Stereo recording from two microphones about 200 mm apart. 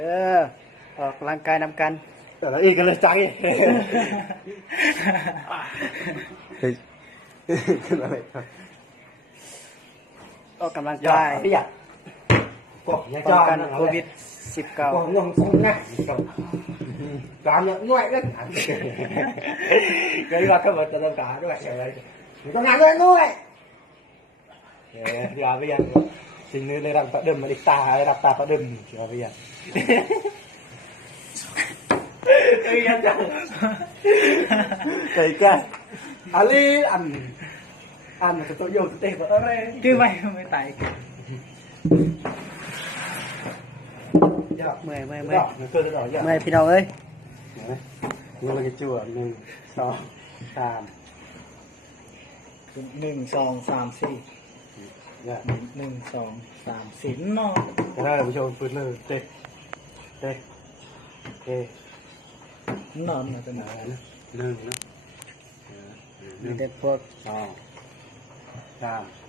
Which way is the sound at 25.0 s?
45° left (ahead or behind).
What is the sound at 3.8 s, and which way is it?
Speech, 50° left (ahead or behind).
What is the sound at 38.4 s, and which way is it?
A man's voice, 40° left (ahead or behind).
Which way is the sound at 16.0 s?
15° right (ahead or behind).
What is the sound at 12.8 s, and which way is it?
Speech, 25° left (ahead or behind).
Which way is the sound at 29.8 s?
45° left (ahead or behind).